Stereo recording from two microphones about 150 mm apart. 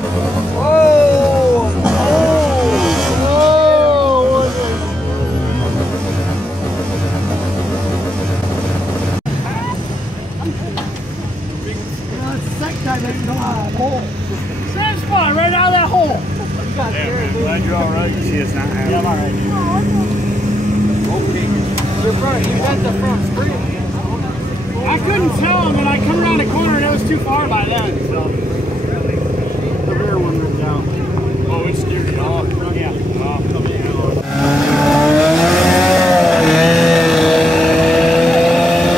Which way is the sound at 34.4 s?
5° right (ahead or behind).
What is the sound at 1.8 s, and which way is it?
Music, 5° right (ahead or behind).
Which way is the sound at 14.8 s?
35° left (ahead or behind).